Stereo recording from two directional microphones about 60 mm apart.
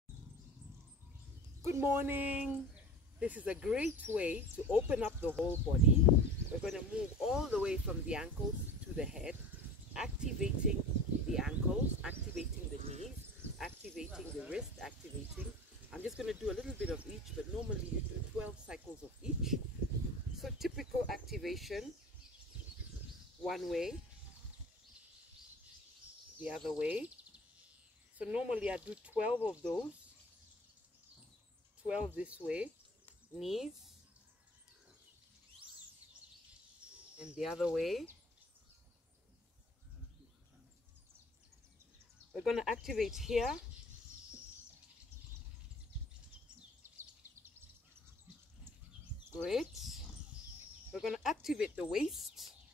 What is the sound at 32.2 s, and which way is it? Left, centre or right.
Speech, right.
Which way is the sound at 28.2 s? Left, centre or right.
Centre.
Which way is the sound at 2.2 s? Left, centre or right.
Right.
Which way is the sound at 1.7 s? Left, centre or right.
Right.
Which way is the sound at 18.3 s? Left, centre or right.
Centre.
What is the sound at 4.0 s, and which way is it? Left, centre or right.
Speech, right.